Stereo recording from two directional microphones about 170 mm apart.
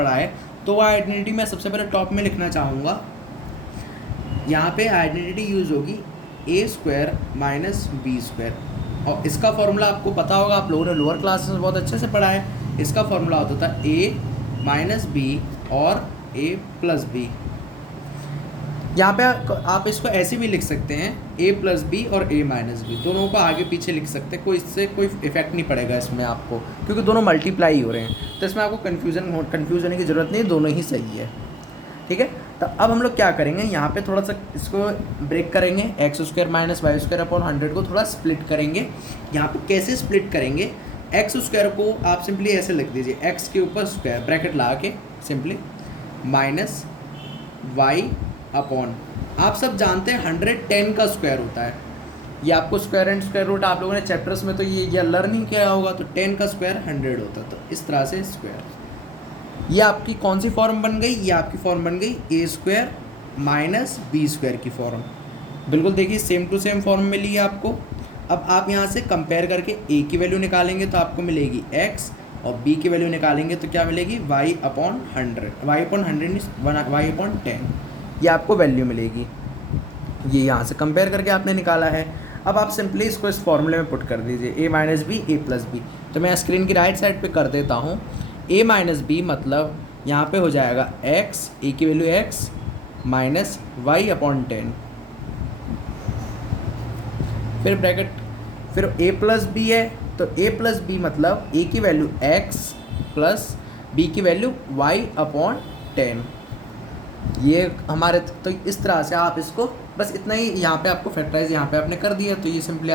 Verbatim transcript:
पढ़ा है, तो वो आइडेंटिटी मैं सबसे पहले टॉप में लिखना चाहूँगा। यहाँ पे आइडेंटिटी यूज़ होगी ए स्क्वायर माइनस बी स्क्वायर, और इसका फॉर्मूला आपको पता होगा, आप लोगों ने लोअर क्लासेस में बहुत अच्छे से पढ़ा है। इसका फॉर्मूला होता था ए माइनस बी और ए प्लस बी। यहाँ पे आप इसको ऐसे भी लिख सकते हैं, ए प्लस बी और ए माइनस बी, दोनों को आगे पीछे लिख सकते हैं, कोई इससे कोई इफेक्ट नहीं पड़ेगा इसमें आपको, क्योंकि दोनों मल्टीप्लाई हो रहे हैं, तो इसमें आपको कन्फ्यूज़न कन्फ्यूज़ होने की ज़रूरत नहीं, दोनों ही सही है। ठीक है, तो अब हम लोग क्या करेंगे, यहाँ पे थोड़ा सा इसको ब्रेक करेंगे, x square minus Y square upon hundred को थोड़ा स्प्लिट करेंगे। यहाँ पे कैसे स्प्लिट करेंगे, एक्स स्क्वायर को आप सिंपली ऐसे लिख दीजिए, एक्स के ऊपर स्क्वायर ब्रैकेट लगा के सिंपली माइनस वाई अपॉन, आप सब जानते हैं हंड्रेड टेन का स्क्वायर होता है, ये आपको स्क्वायर एंड स्क्वायर रूट आप लोगों ने चैप्टर्स में तो ये ये लर्निंग किया होगा, तो टेन का स्क्वायर हंड्रेड होता है, तो इस तरह से स्क्वायर। ये आपकी कौन सी फॉर्म बन गई, ये आपकी फॉर्म बन गई ए स्क्वायर माइनस बी स्क्वायर की फॉर्म, बिल्कुल देखिए सेम टू सेम फॉर्म मिली है आपको। अब आप यहाँ से कंपेयर करके ए की वैल्यू निकालेंगे तो आपको मिलेगी एक्स, और बी की वैल्यू निकालेंगे तो क्या मिलेगी Y upon hundred, Y upon hundred Y upon ten, ये आपको वैल्यू मिलेगी। ये यहाँ से कंपेयर करके आपने निकाला है। अब आप सिंपली इसको इस फॉर्मूले में पुट कर दीजिए, ए माइनस बी ए प्लस बी, तो मैं स्क्रीन की राइट साइड पे कर देता हूँ। ए माइनस बी मतलब यहाँ पे हो जाएगा एक्स, ए की value x minus Y upon ten, फिर ब्रैकेट, फिर ए प्लस बी है, तो ए प्लस बी मतलब ए की वैल्यू एक्स प्लस बी की वैल्यू वाई अपॉन टेन, ये हमारे, तो इस तरह से आप इसको बस इतना ही यहाँ पे आपको फैक्टराइज यहाँ पे आपने कर दिया, तो ये सिंपली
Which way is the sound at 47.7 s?
55° left (ahead or behind).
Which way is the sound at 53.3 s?
10° left (ahead or behind).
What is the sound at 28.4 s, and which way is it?
A woman's voice, centre (ahead or behind).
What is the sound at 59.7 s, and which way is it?
Speech, 25° left (ahead or behind).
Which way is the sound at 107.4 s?
20° left (ahead or behind).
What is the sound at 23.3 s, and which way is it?
Speech, 55° left (ahead or behind).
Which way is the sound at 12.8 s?
55° left (ahead or behind).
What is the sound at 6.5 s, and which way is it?
Speech, 55° left (ahead or behind).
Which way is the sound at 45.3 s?
40° left (ahead or behind).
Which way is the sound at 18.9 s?
20° left (ahead or behind).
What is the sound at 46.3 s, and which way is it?
Speech, 55° left (ahead or behind).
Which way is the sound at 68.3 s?
50° left (ahead or behind).